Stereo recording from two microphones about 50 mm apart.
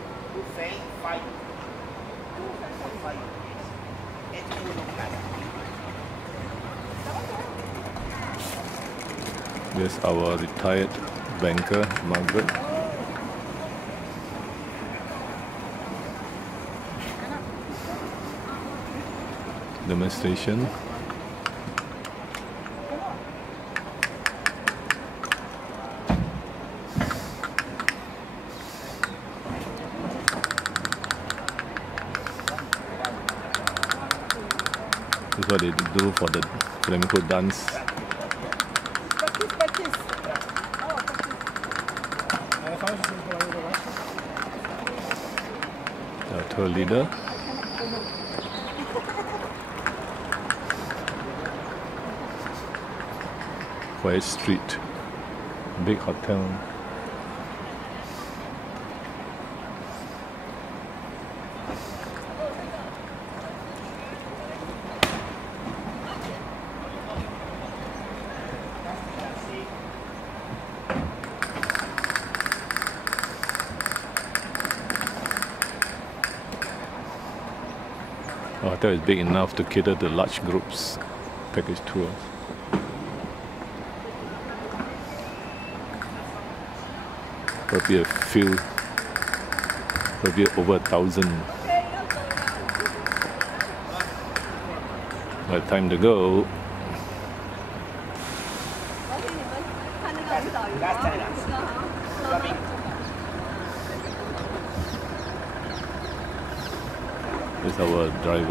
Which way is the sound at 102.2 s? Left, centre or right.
Centre.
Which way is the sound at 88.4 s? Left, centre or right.
Left.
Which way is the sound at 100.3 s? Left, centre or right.
Centre.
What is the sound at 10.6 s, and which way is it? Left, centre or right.
Speech, centre.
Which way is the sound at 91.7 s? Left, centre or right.
Left.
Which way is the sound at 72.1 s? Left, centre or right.
Left.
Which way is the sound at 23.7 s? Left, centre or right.
Centre.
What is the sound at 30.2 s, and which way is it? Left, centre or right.
Computer keyboard, centre.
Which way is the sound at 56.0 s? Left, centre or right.
Left.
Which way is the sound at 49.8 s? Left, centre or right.
Left.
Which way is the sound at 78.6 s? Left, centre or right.
Centre.